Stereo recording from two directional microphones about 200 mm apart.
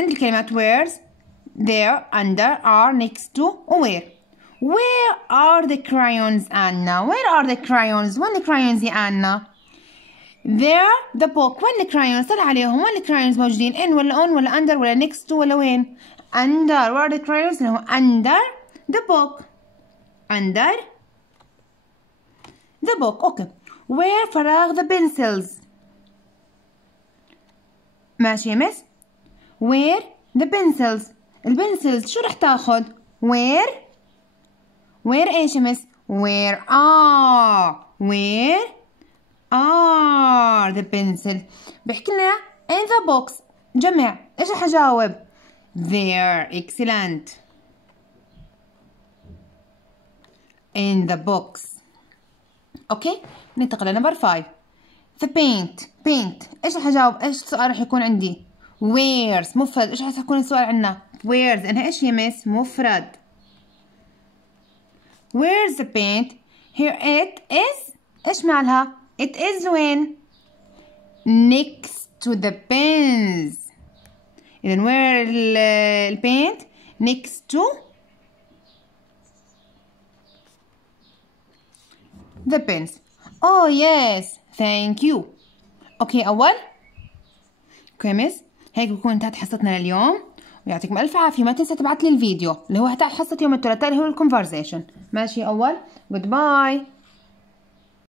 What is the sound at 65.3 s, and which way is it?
Speech, 35° left (ahead or behind).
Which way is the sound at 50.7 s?
30° left (ahead or behind).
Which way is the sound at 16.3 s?
15° left (ahead or behind).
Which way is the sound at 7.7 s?
15° left (ahead or behind).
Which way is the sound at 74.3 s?
35° left (ahead or behind).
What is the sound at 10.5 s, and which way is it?
A woman's voice, 30° left (ahead or behind).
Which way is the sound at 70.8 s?
35° left (ahead or behind).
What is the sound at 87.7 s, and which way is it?
A woman's voice, 35° left (ahead or behind).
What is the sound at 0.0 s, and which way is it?
A woman's voice, 35° left (ahead or behind).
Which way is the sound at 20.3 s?
40° left (ahead or behind).